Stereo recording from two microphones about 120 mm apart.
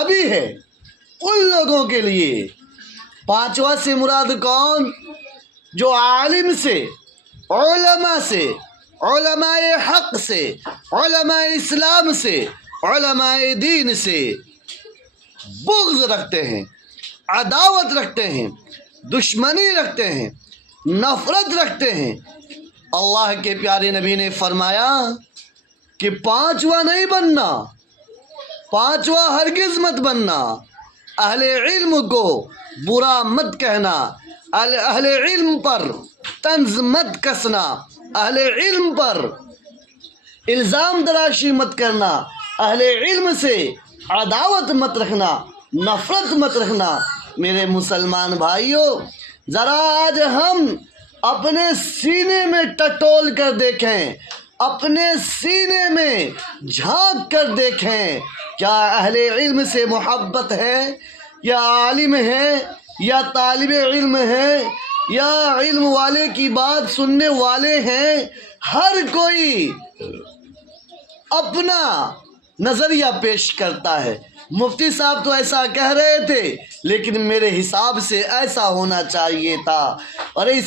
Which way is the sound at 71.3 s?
20° right (ahead or behind).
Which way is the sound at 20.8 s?
20° right (ahead or behind).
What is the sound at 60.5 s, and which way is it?
A man's voice, 20° right (ahead or behind).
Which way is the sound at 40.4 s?
15° right (ahead or behind).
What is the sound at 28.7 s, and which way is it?
A man's voice, 20° right (ahead or behind).